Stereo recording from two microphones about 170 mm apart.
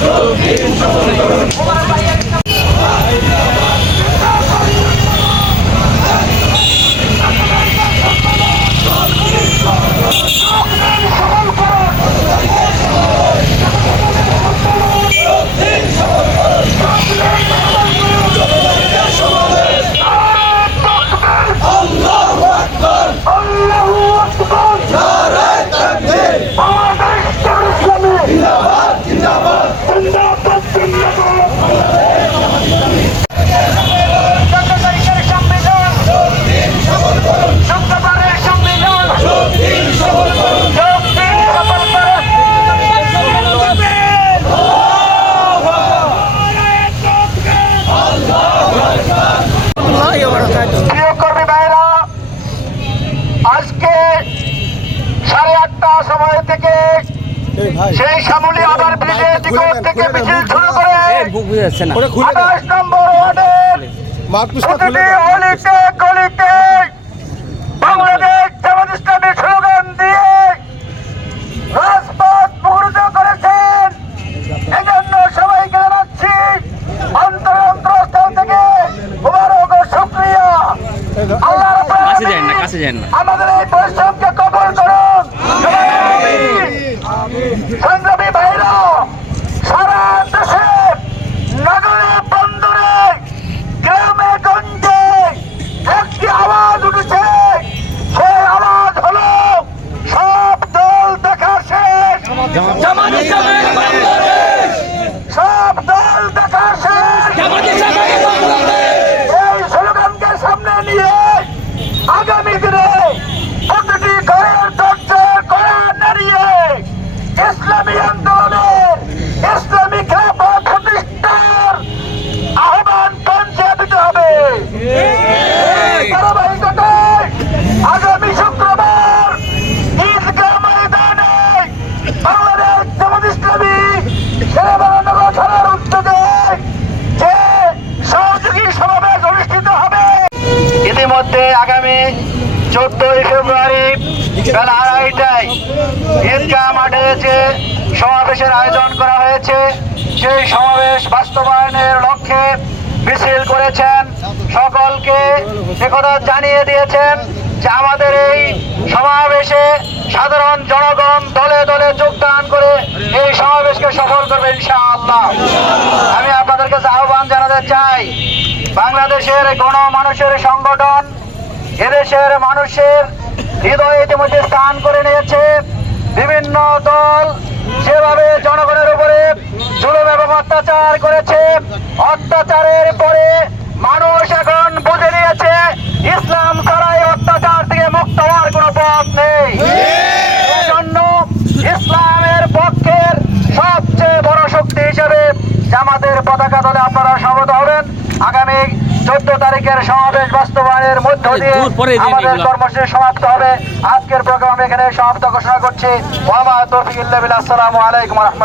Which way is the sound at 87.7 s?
10° right (ahead or behind).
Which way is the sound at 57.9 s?
20° right (ahead or behind).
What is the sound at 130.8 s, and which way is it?
Vehicle, 40° right (ahead or behind).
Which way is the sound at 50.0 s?
20° right (ahead or behind).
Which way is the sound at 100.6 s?
25° right (ahead or behind).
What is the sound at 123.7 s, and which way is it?
Vehicle, 20° right (ahead or behind).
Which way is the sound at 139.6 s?
25° right (ahead or behind).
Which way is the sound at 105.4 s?
15° right (ahead or behind).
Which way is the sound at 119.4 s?
15° right (ahead or behind).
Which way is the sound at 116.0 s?
35° right (ahead or behind).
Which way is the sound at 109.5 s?
15° right (ahead or behind).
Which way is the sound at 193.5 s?
15° right (ahead or behind).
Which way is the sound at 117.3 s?
15° right (ahead or behind).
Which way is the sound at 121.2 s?
30° right (ahead or behind).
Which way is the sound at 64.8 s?
Centre (ahead or behind).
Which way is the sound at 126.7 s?
10° right (ahead or behind).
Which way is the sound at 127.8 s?
15° right (ahead or behind).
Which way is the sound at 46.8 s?
50° left (ahead or behind).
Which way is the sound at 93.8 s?
20° right (ahead or behind).